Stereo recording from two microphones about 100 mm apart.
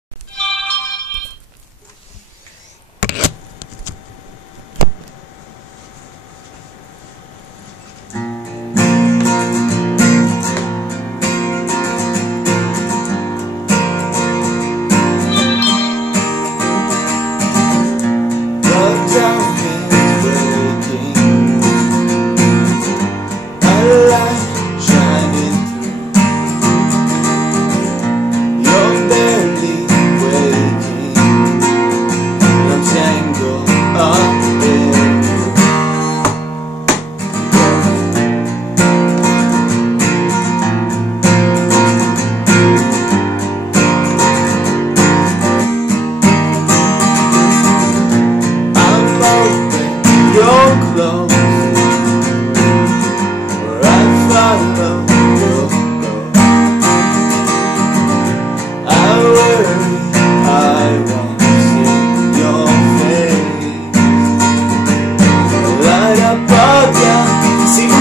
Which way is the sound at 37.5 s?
25° left (ahead or behind).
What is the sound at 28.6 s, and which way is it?
Music, 25° left (ahead or behind).